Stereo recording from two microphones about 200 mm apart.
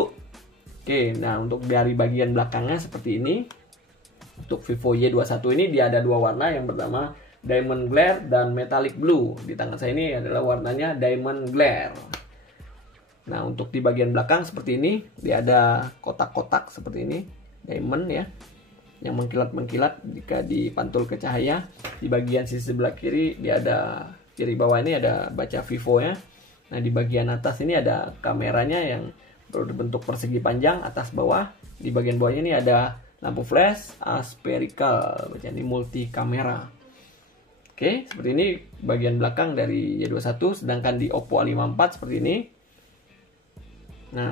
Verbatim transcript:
Oke, nah untuk dari bagian belakangnya seperti ini. Untuk Vivo Y dua puluh satu ini dia ada dua warna. Yang pertama Diamond Glare dan Metallic Blue. Di tangan saya ini adalah warnanya Diamond Glare. Nah untuk di bagian belakang seperti ini, dia ada kotak-kotak seperti ini, diamond ya, yang mengkilat-mengkilat jika dipantul ke cahaya. Di bagian sisi sebelah kiri dia ada, kiri bawah ini ada baca Vivo ya. Nah di bagian atas ini ada kameranya yang berbentuk persegi panjang atas bawah. Di bagian bawahnya ini ada lampu flash aspherical, bacaan ini multi kamera. Oke, seperti ini bagian belakang dari Y dua puluh satu. Sedangkan di Oppo A lima puluh empat seperti ini.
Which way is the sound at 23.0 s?
50° left (ahead or behind).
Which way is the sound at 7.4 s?
45° left (ahead or behind).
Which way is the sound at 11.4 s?
Centre (ahead or behind).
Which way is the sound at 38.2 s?
50° left (ahead or behind).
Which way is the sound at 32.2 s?
40° left (ahead or behind).